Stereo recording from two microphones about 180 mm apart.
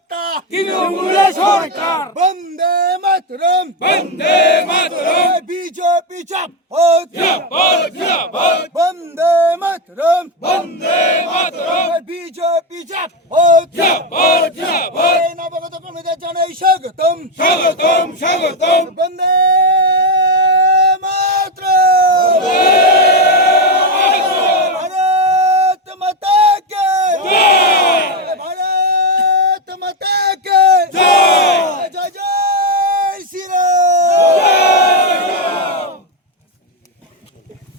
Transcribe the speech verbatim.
তৃণমূলের সরকার বন্দে মাতরম বন্দে মাতরম বিজেপি জিন্দাবাদ জিন্দাবাদ বন্দে মাতরম বন্দে মাতরম বিজেপি জিন্দাবাদ জিন্দাবাদ জিন্দাবাদ নবগত কর্মীদের জানাই স্বাগতম স্বাগতম স্বাগতম বন্দে মাতরম ভারত মাতা কে জয় ভারত মাতা কে জয় জয় জয় শ্রী রাম।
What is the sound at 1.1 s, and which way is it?
Speech, 20° left (ahead or behind).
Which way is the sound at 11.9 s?
35° right (ahead or behind).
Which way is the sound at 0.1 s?
55° right (ahead or behind).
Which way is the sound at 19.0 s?
60° right (ahead or behind).